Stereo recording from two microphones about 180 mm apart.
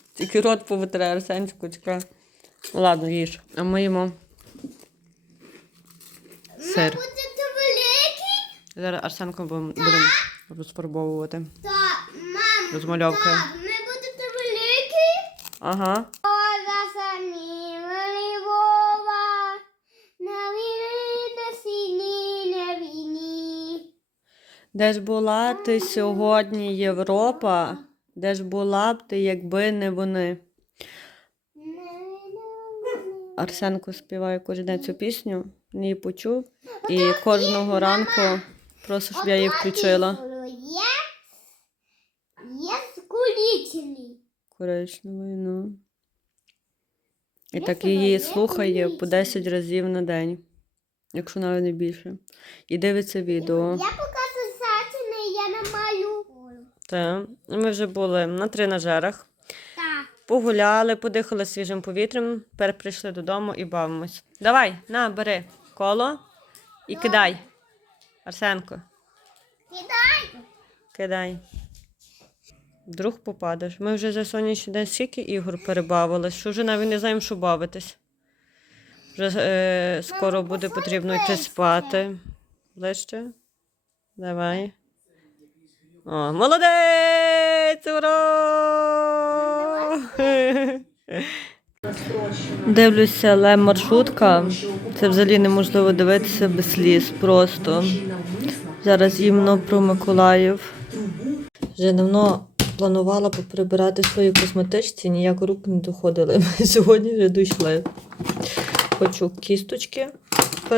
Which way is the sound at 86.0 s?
Centre (ahead or behind).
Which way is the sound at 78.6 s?
Centre (ahead or behind).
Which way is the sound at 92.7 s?
5° right (ahead or behind).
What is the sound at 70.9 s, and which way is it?
Speech, 5° right (ahead or behind).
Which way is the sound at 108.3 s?
5° right (ahead or behind).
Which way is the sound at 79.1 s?
Centre (ahead or behind).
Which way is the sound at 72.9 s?
Centre (ahead or behind).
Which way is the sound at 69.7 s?
15° right (ahead or behind).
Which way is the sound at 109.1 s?
5° right (ahead or behind).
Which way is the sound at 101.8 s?
5° right (ahead or behind).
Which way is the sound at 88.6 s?
Centre (ahead or behind).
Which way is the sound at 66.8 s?
5° right (ahead or behind).